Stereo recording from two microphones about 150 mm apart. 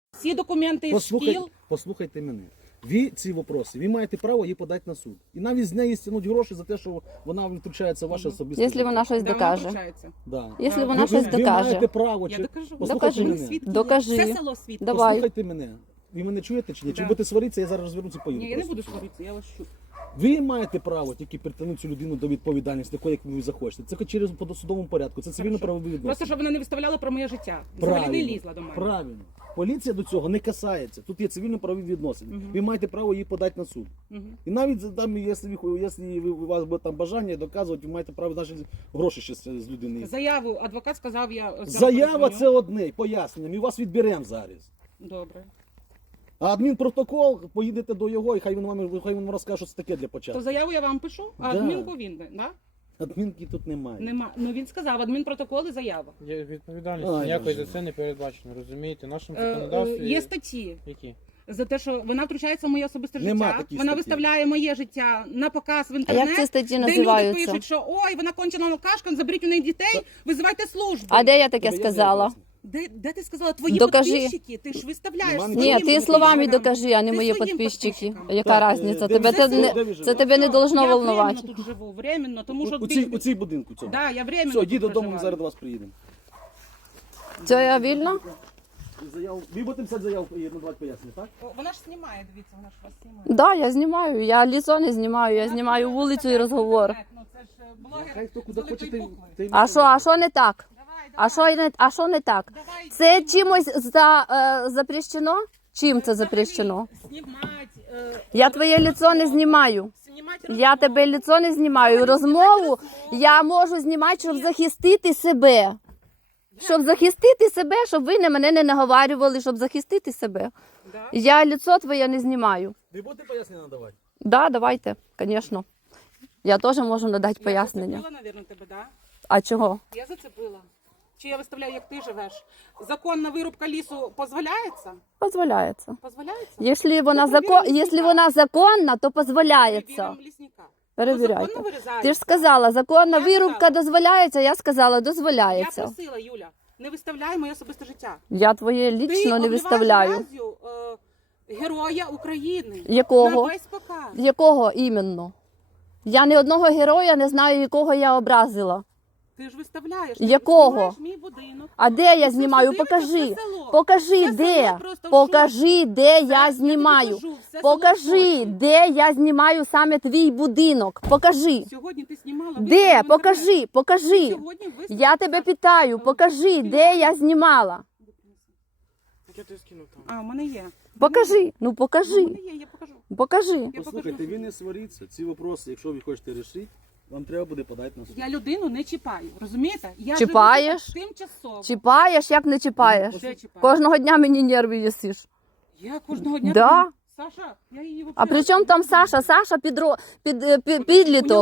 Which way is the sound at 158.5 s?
40° left (ahead or behind).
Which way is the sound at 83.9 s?
70° left (ahead or behind).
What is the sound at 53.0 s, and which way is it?
A man's voice, 40° left (ahead or behind).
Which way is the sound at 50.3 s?
60° left (ahead or behind).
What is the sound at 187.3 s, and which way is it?
Speech, 80° left.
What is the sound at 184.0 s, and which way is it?
Speech, 60° left (ahead or behind).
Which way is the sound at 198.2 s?
30° left (ahead or behind).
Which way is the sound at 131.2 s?
60° left (ahead or behind).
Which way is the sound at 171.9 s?
55° left (ahead or behind).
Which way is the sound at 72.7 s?
70° left (ahead or behind).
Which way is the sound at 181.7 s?
35° left (ahead or behind).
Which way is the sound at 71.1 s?
45° left (ahead or behind).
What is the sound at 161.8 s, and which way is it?
Speech, 20° left (ahead or behind).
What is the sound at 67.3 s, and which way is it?
Speech, 75° left (ahead or behind).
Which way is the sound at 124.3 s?
5° right (ahead or behind).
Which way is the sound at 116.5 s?
10° left (ahead or behind).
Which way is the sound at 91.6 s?
60° left (ahead or behind).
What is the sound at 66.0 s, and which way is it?
A man's voice, 40° left (ahead or behind).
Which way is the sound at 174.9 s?
30° left (ahead or behind).